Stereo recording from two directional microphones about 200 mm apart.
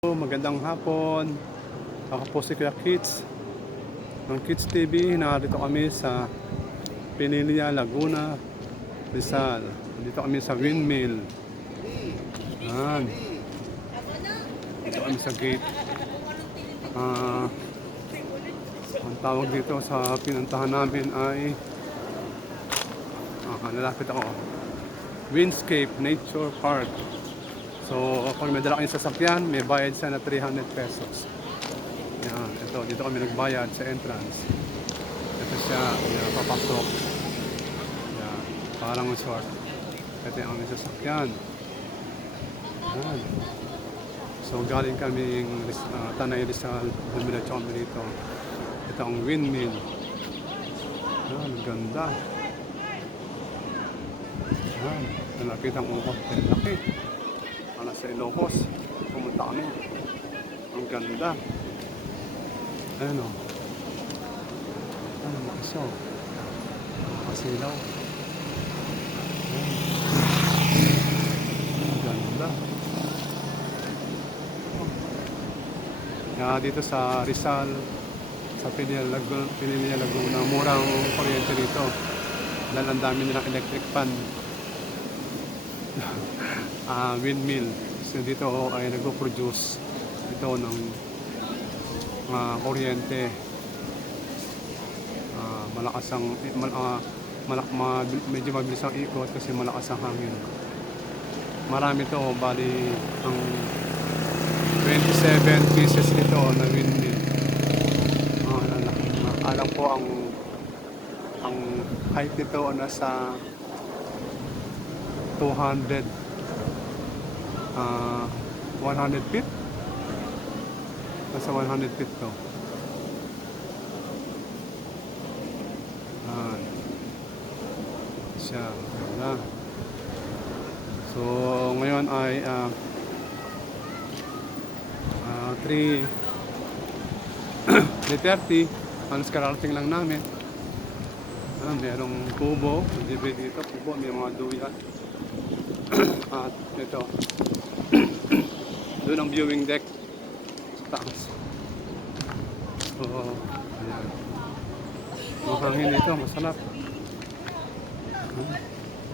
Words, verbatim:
Magandang hapon. Ako po si Kuya Kits ng Kits T V. Narito kami sa Pinilya, Laguna, Rizal. Dito kami sa windmill. Yan. Dito kami sa gate. Ah, ang tawag dito sa pinuntahan namin ay ah, nalapit ako. Windscape Nature Park. So, kung may dala kayong sasakyan, may bayad siya na three hundred pesos. Yan, ito, dito kami nagbayad sa entrance. Ito siya, yan, papasok. Yan, parang short. Ito yung aming sasakyan. Yan. So, galing kaming uh, Tanay Rizal, dumiretso kami dito. Ito ang windmill. Yan, ganda. Yan, nakita ang ungkot. Laki. Sa Ilocos, pumunta kami. Ang ganda. Ayan o. Ayan, makasyaw. Makasilaw. Ang ganda. Kaya dito sa Rizal, sa Pinilya Laguna, Pinilya Laguna, murang kuryente dito. Dahil ang dami nilang electric fan. uh, windmill. So dito ay nagpo-produce ito ng uh, kuryente. Uh, malakas ang mal, uh, malak, ma, medyo mabilis ang ikot kasi malakas ang hangin. Marami to, bali ang twenty-seven pieces nito na windmill. Uh, alam ko ang ang height nito nasa two hundred Uh, one hundred feet? Nasa one hundred feet to. Ah, siya. Wala. So, ngayon ay uh, uh, three thirty. Halos kararating lang namin. Ah, merong kubo. Dito, kubo. May mga duyan. At ito. Doon ang viewing deck sa taas. So, ayan. Mahangin ito, masarap.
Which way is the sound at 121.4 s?
Centre (ahead or behind).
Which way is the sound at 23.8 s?
10° left (ahead or behind).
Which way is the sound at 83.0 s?
Centre (ahead or behind).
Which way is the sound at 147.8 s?
5° left (ahead or behind).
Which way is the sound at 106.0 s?
40° right (ahead or behind).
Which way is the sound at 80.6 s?
50° right (ahead or behind).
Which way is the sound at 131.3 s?
5° left (ahead or behind).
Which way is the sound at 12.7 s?
5° left (ahead or behind).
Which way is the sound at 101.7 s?
5° left (ahead or behind).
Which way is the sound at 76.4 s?
5° left (ahead or behind).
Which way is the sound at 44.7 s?
5° left (ahead or behind).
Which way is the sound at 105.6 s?
20° right (ahead or behind).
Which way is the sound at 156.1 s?
10° left (ahead or behind).